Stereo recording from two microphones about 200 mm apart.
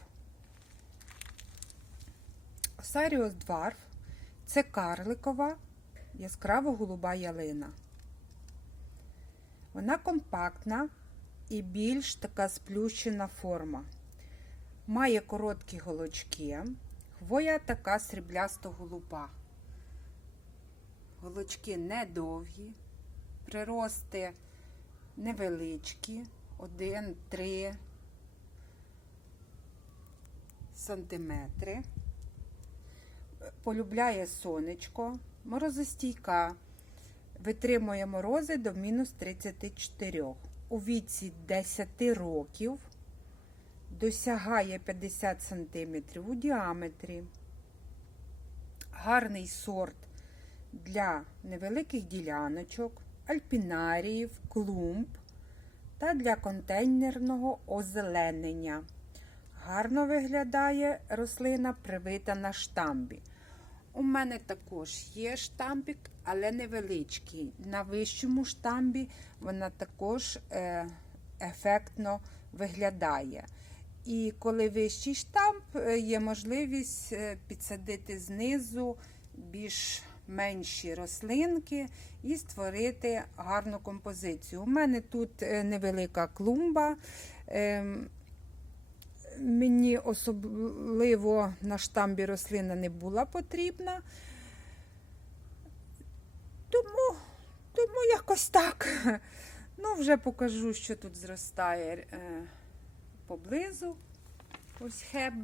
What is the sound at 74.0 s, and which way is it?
A woman's voice, 15° right (ahead or behind).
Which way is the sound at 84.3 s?
15° right (ahead or behind).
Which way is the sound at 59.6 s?
15° right (ahead or behind).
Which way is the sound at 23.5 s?
15° right (ahead or behind).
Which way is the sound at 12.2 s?
Centre (ahead or behind).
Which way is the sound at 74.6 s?
15° right (ahead or behind).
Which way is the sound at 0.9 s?
5° left (ahead or behind).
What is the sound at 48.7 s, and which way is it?
A woman's voice, centre (ahead or behind).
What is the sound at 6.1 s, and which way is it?
A woman's voice, 15° right (ahead or behind).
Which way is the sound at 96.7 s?
Centre (ahead or behind).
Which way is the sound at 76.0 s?
15° right (ahead or behind).